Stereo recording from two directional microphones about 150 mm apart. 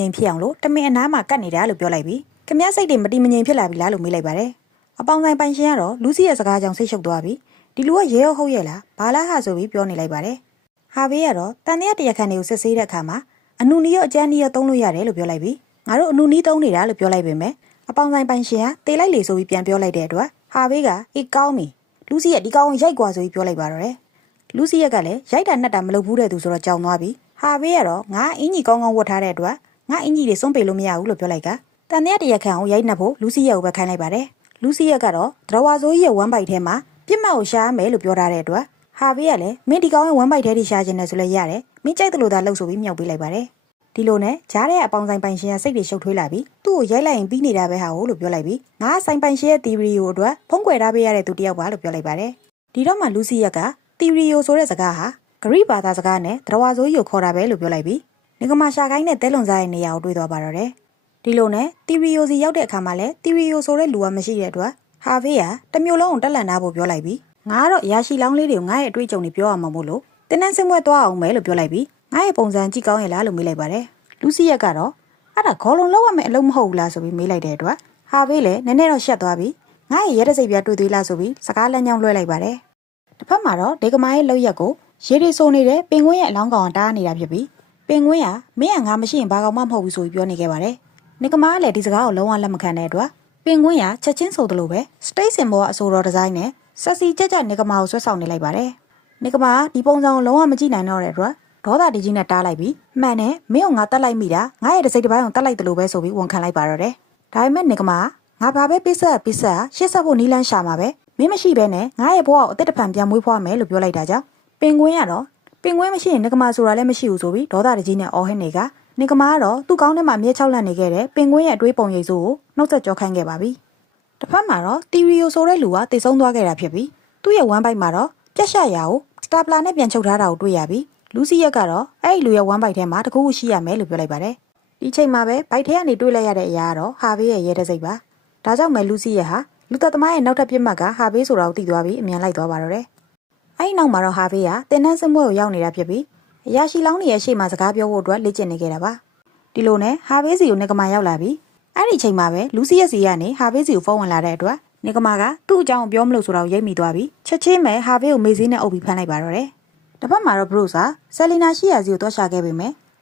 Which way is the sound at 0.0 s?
30° left (ahead or behind).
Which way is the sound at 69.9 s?
35° left (ahead or behind).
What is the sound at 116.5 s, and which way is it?
A woman's voice, 30° left (ahead or behind).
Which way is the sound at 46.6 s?
25° left (ahead or behind).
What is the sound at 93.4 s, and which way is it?
A woman's voice, 30° left (ahead or behind).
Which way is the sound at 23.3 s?
30° left (ahead or behind).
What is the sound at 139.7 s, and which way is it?
A woman's voice, 30° left (ahead or behind).